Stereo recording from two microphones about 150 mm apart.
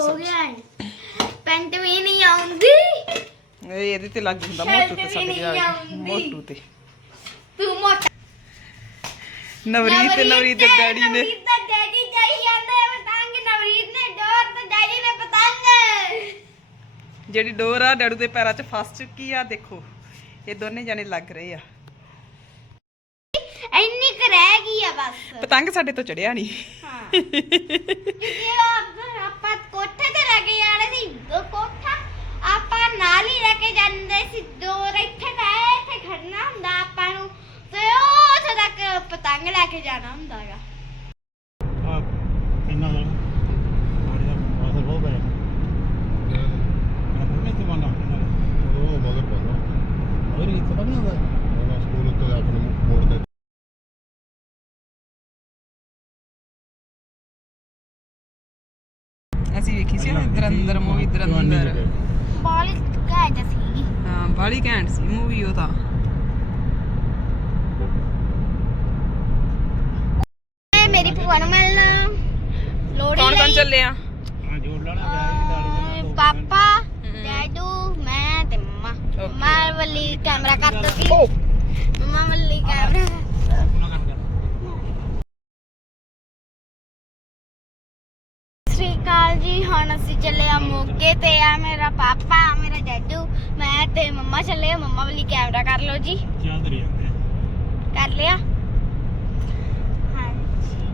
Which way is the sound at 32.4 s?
5° right (ahead or behind).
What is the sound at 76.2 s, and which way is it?
Child singing, 5° left (ahead or behind).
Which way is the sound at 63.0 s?
10° left (ahead or behind).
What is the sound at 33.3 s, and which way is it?
A woman's voice, 5° right (ahead or behind).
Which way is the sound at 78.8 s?
5° left (ahead or behind).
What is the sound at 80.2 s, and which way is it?
Child singing, 20° left (ahead or behind).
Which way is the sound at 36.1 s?
5° right (ahead or behind).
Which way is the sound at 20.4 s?
5° left (ahead or behind).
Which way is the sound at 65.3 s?
10° left (ahead or behind).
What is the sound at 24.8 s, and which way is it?
A woman's voice, 5° right (ahead or behind).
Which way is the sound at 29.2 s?
15° right (ahead or behind).